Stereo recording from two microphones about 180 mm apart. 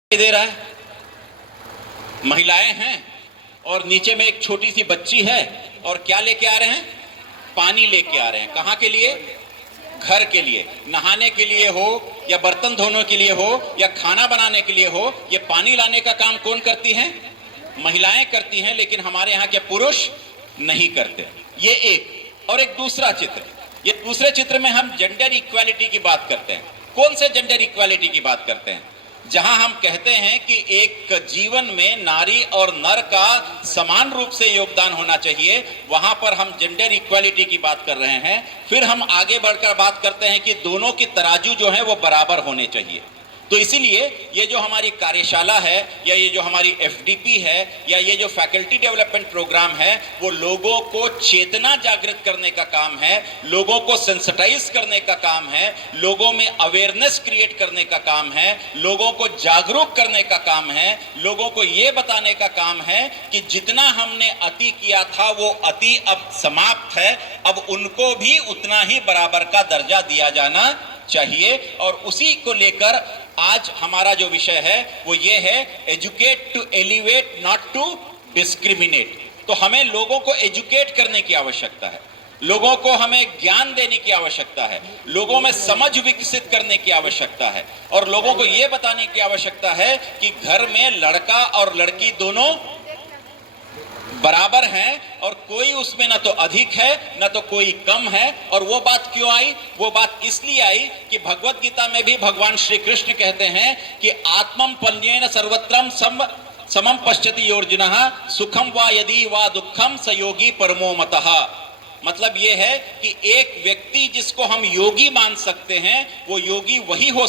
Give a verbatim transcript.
दे रहा है, महिलाएं हैं और नीचे में एक छोटी सी बच्ची है और क्या लेके आ रहे हैं? पानी लेके आ रहे हैं। कहाँ के लिए? घर के लिए, नहाने के लिए हो या बर्तन धोने के लिए हो या खाना बनाने के लिए हो, ये पानी लाने का काम कौन करती हैं? महिलाएं करती हैं, लेकिन हमारे यहाँ के पुरुष नहीं करते। ये एक। और एक दूसरा चित्र, ये दूसरे चित्र में हम जेंडर इक्वालिटी की बात करते हैं। कौन से जेंडर इक्वालिटी की बात करते हैं? जहां हम कहते हैं कि एक जीवन में नारी और नर का समान रूप से योगदान होना चाहिए, वहां पर हम जेंडर इक्वालिटी की बात कर रहे हैं। फिर हम आगे बढ़कर बात करते हैं कि दोनों की तराजू जो है वो बराबर होने चाहिए। तो इसीलिए ये जो हमारी कार्यशाला है या ये जो हमारी एफडीपी है या ये जो फैकल्टी डेवलपमेंट प्रोग्राम है, वो लोगों को चेतना जागृत करने का काम है, लोगों को सेंसिटाइज करने का काम है, लोगों में अवेयरनेस क्रिएट करने का काम है, लोगों को जागरूक करने का काम है, लोगों को ये बताने का काम है कि जितना हमने अति किया था वो अति अब समाप्त है, अब उनको भी उतना ही बराबर का दर्जा दिया जाना चाहिए। और उसी को लेकर आज हमारा जो विषय है वो ये है, educate to elevate not to discriminate. तो हमें लोगों को एजुकेट करने की आवश्यकता है, लोगों को हमें ज्ञान देने की आवश्यकता है, लोगों में समझ विकसित करने की आवश्यकता है और लोगों को यह बताने की आवश्यकता है कि घर में लड़का और लड़की दोनों बराबर हैं और कोई उसमें ना तो अधिक है ना तो कोई कम है। और वो बात क्यों आई? वो बात इसलिए आई कि भगवत गीता में भी भगवान श्री कृष्ण कहते हैं कि आत्मम पन्येन सर्वत्रम सम समम पश्यति योर्जुनः सुखम वा यदि वा दुखम स योगी परमो मतः। मतलब ये है कि एक व्यक्ति जिसको हम योगी मान सकते हैं वो योगी वही हो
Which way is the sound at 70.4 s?
30° right (ahead or behind).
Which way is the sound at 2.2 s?
30° right (ahead or behind).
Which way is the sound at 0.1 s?
30° right (ahead or behind).